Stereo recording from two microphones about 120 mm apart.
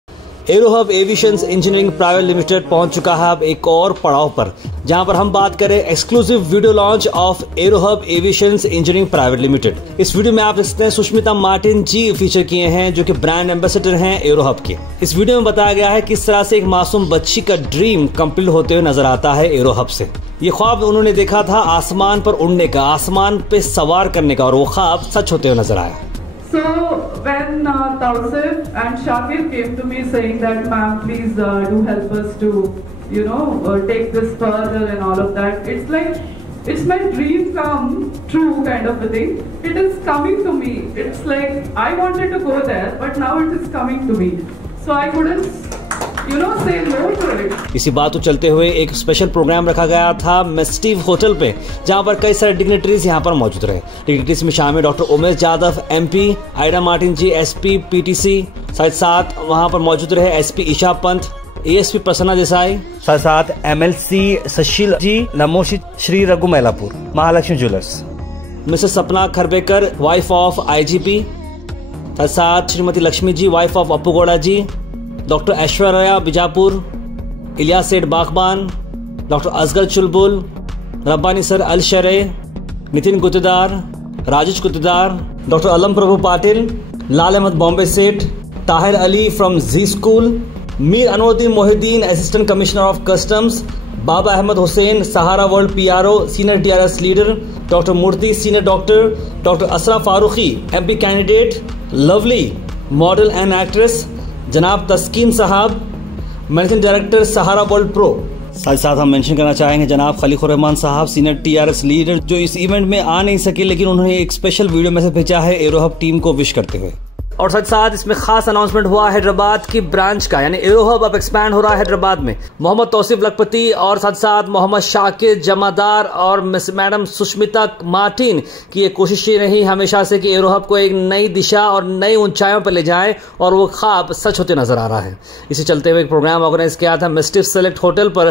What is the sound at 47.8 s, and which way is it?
Speech, 45° left (ahead or behind).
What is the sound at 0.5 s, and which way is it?
A man's voice, 35° left (ahead or behind).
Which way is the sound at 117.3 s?
20° left (ahead or behind).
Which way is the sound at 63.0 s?
15° left (ahead or behind).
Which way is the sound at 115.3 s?
45° left (ahead or behind).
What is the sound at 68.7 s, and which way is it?
Speech, 45° left (ahead or behind).